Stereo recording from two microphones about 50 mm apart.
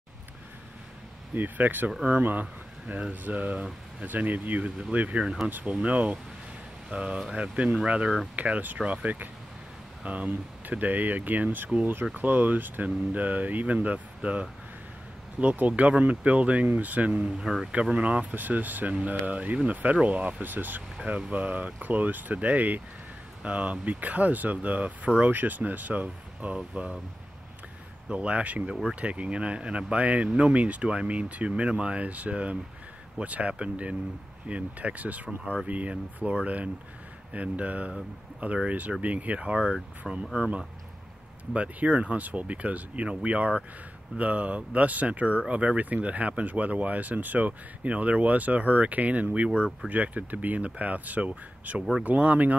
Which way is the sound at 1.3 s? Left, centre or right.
Right.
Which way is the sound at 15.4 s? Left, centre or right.
Right.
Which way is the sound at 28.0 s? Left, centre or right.
Right.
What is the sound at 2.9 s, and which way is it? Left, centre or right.
Speech, right.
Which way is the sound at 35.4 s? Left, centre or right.
Right.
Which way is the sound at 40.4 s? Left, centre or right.
Right.